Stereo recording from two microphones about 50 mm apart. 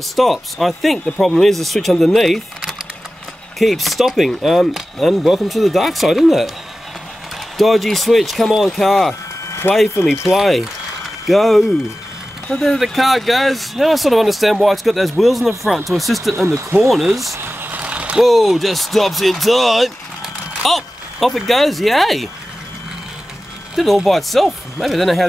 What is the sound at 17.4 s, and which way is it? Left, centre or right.
Vehicle, right.